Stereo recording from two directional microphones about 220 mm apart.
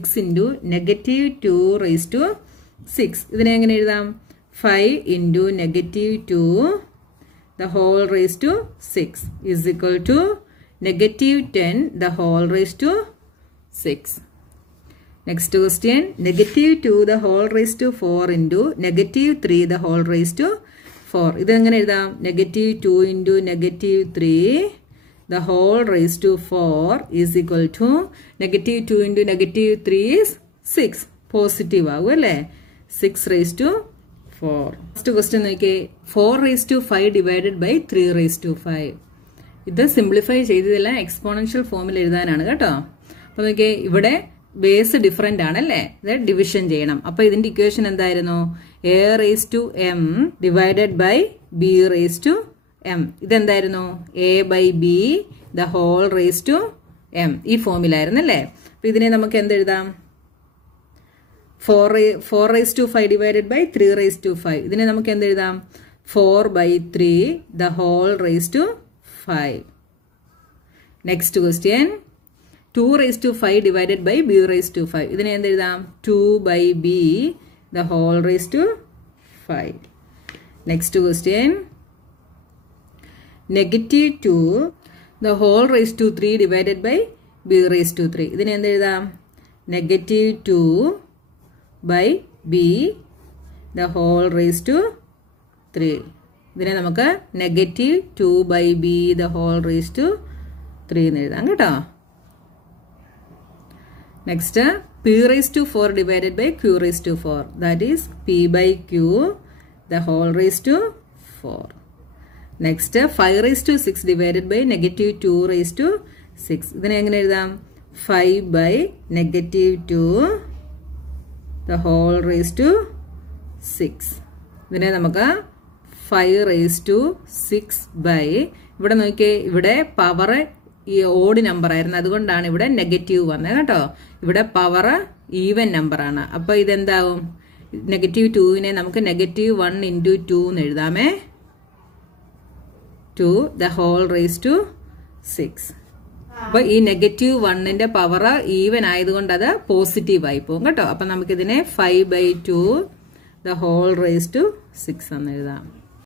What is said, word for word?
Six into negative to raise to six. ഇതിനെ എങ്ങനെ എഴുതാം? Five into negative to the whole raise to six is equal to negative ten the whole raise to six. Next question, negative to the whole raise to four into negative three the whole raise to four. ഇതെങ്ങനെ എഴുതാം? Negative two into negative three the whole raised to four is equal to negative two into negative three is six. Positive ആകും അല്ലേ? six raised to four. Next question നോക്കിയേ, four raised to five divided by three raised to five. ഇത് simplify ചെയ്തതെല്ലാം exponential ഫോമിൽ എഴുതാനാണ് കേട്ടോ. അപ്പോൾ നോക്കിയേ, ഇവിടെ ബേസ് ഡിഫറെൻ്റ് ആണല്ലേ, ഇത് ഡിവിഷൻ ചെയ്യണം. അപ്പോൾ ഇതിൻ്റെ ഇക്വേഷൻ എന്തായിരുന്നു? A raise to M divided by B raise to M. ഇതെന്തായിരുന്നു? A by B the whole raise to M. ഈ ഫോമിലായിരുന്നു അല്ലേ? അപ്പം ഇതിനെ നമുക്ക് എന്തെഴുതാം? Four four raise to five divided by three raise to five. ഇതിനെ നമുക്ക് എന്തെഴുതാം? Four by three the whole raise to five. Next question, to raise to five divided by B raise to five. ഇതിനെ എന്തെഴുതാം? To by B the whole raise to five. Next question, negative to the whole raise to three divided by B raise to three. ഇതിനെ എന്തെഴുതാം? Negative to by B the whole raise to three. ഇതിനെ നമുക്ക് negative to by B the whole raise to three എന്ന് എഴുതാം കേട്ടോ. Next, P raise to four divided by Q raise to four. That is P by Q the whole raise to four. Next, five raise to six divided by negative to raise to six. ഇതിനെ എങ്ങനെ എഴുതാം? Five by negative to the whole raise to six. ഇതിനെ നമുക്ക് five raise to six by, ഇവിടെ നോക്കിയേ, ഇവിടെ power ഈ odd number ആയിരുന്നു, അതുകൊണ്ടാണ് ഇവിടെ നെഗറ്റീവ് വന്നത് കേട്ടോ. ഇവിടെ പവർ ഈവൻ നമ്പറാണ്. അപ്പോൾ ഇതെന്താവും? നെഗറ്റീവ് ടുവിനെ നമുക്ക് നെഗറ്റീവ് വൺ ഇൻറ്റു ടു എന്ന് എഴുതാമേ. To the whole raise to six. അപ്പോൾ ഈ നെഗറ്റീവ് വണ്ണിന്റെ പവർ ഈവൻ ആയതുകൊണ്ട് അത് പോസിറ്റീവ് ആയി പോകും കേട്ടോ. അപ്പം നമുക്കിതിനെ five by two the whole raise to six എന്ന് എഴുതാം.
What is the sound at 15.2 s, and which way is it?
Speech, 45° left (ahead or behind).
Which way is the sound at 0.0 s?
45° left (ahead or behind).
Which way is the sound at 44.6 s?
45° left (ahead or behind).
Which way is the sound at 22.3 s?
50° left (ahead or behind).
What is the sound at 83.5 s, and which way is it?
Speech, 50° left (ahead or behind).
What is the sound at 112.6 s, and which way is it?
Speech, 50° left (ahead or behind).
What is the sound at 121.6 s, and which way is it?
Speech, 50° left (ahead or behind).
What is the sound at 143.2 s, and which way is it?
A woman's voice, 50° left (ahead or behind).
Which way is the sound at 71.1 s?
50° left (ahead or behind).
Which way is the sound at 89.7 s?
50° left (ahead or behind).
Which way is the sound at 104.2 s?
50° left (ahead or behind).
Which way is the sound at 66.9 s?
50° left (ahead or behind).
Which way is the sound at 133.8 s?
45° left (ahead or behind).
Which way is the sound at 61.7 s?
50° left (ahead or behind).